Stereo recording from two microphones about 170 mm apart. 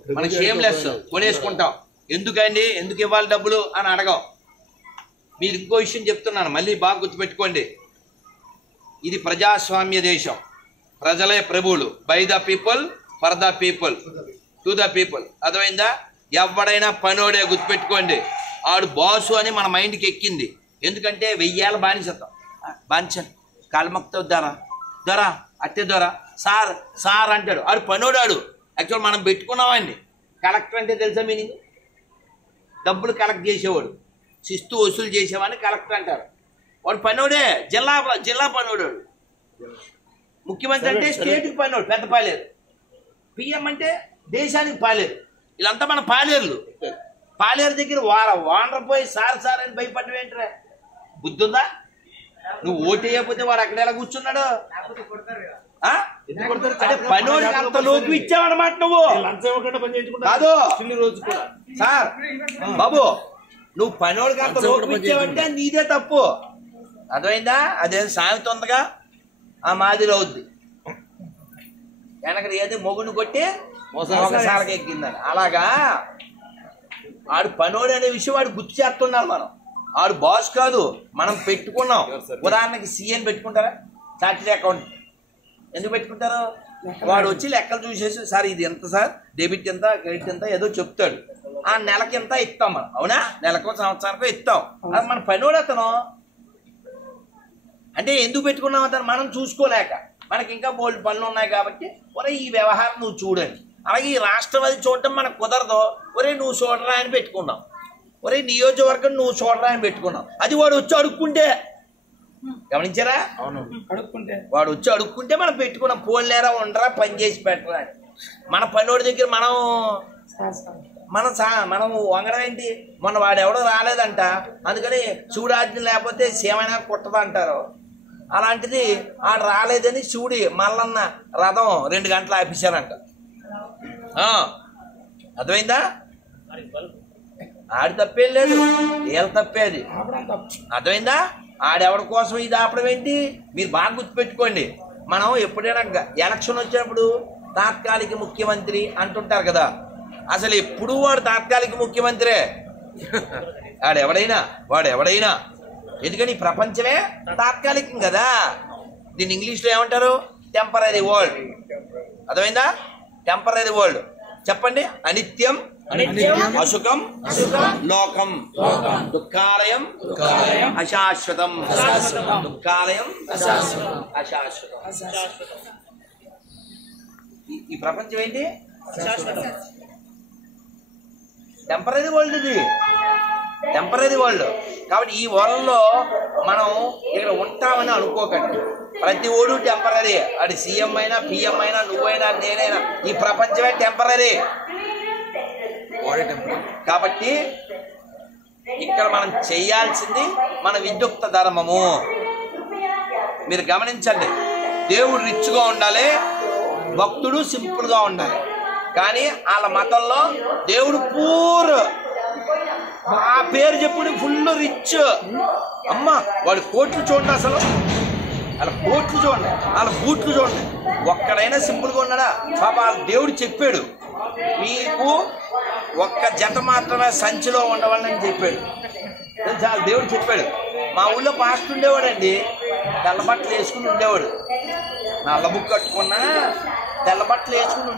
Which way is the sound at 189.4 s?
15° right (ahead or behind).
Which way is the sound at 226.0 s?
10° right (ahead or behind).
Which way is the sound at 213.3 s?
10° right (ahead or behind).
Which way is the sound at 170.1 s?
20° right (ahead or behind).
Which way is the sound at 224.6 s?
35° right (ahead or behind).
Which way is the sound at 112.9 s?
15° right (ahead or behind).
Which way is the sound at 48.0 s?
10° right (ahead or behind).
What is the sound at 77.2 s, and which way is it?
Speech, 10° right (ahead or behind).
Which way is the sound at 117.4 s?
10° right (ahead or behind).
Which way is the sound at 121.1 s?
15° right (ahead or behind).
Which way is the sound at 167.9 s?
55° left (ahead or behind).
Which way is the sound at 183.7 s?
10° right (ahead or behind).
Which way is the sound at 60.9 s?
35° right (ahead or behind).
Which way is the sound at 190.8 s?
15° right (ahead or behind).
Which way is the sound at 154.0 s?
10° right (ahead or behind).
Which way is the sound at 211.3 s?
15° right (ahead or behind).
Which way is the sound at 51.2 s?
10° right (ahead or behind).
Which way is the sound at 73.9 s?
35° right (ahead or behind).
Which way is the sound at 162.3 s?
5° right (ahead or behind).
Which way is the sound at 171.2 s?
30° right (ahead or behind).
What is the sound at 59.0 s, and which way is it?
A man's voice, 40° right (ahead or behind).